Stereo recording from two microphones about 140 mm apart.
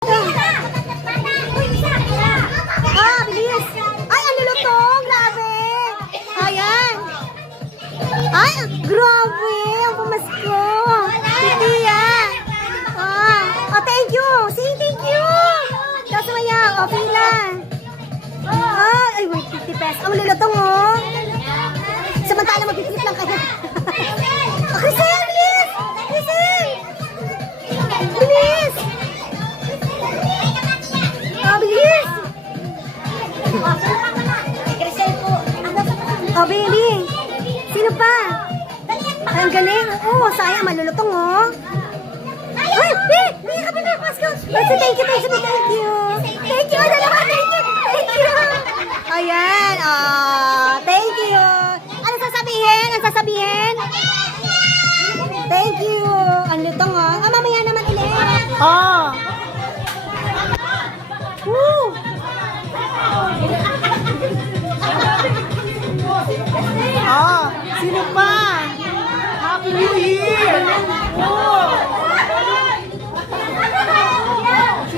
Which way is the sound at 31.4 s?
10° right (ahead or behind).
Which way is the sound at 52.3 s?
Centre (ahead or behind).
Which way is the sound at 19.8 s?
15° left (ahead or behind).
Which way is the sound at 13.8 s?
15° left (ahead or behind).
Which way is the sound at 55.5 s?
25° right (ahead or behind).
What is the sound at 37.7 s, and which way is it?
A child's voice, 10° left (ahead or behind).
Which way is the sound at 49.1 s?
5° right (ahead or behind).